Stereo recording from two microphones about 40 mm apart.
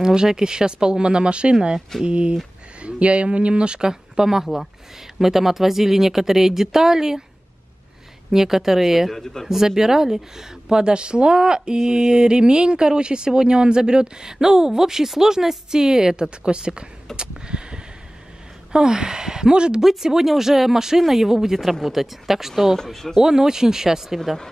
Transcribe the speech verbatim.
У Жеки сейчас поломана машина, и я ему немножко помогла. Мы там отвозили некоторые детали, некоторые Кстати, а деталь забирали. Подошла, и ремень, короче, сегодня он заберет. Ну, в общей сложности этот, Костик, может быть, сегодня уже машина его будет работать. Так что он очень счастлив, да.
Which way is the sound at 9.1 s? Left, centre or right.
Centre.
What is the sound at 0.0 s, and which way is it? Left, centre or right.
Speech, centre.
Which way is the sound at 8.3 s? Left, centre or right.
Centre.